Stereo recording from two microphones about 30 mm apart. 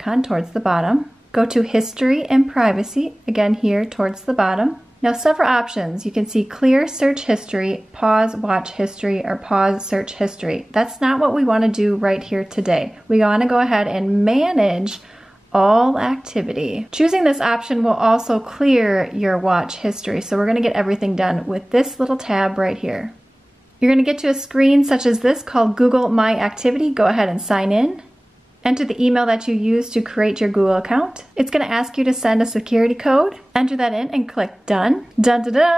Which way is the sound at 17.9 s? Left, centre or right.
Centre.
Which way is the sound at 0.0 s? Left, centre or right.
Centre.